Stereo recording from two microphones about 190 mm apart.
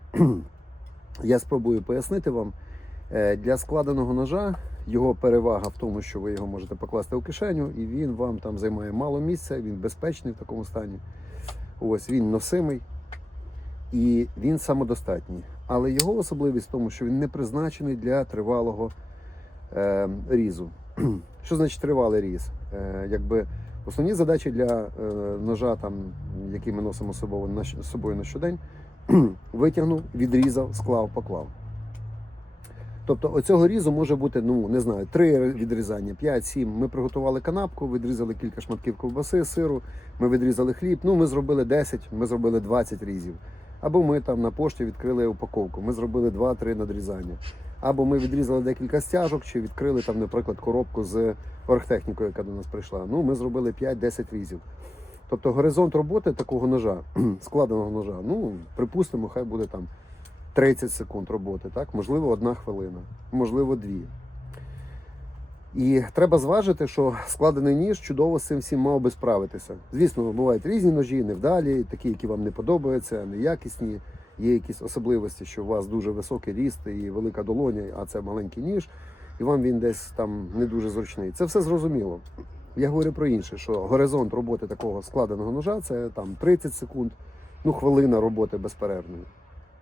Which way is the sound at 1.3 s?
15° right (ahead or behind).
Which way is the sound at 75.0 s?
15° right (ahead or behind).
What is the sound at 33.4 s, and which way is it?
Speech, centre (ahead or behind).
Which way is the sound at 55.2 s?
15° right (ahead or behind).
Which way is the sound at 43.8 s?
15° right (ahead or behind).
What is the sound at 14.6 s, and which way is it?
Speech, 15° right (ahead or behind).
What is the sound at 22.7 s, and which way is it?
Speech, 15° right (ahead or behind).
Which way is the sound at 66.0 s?
15° right (ahead or behind).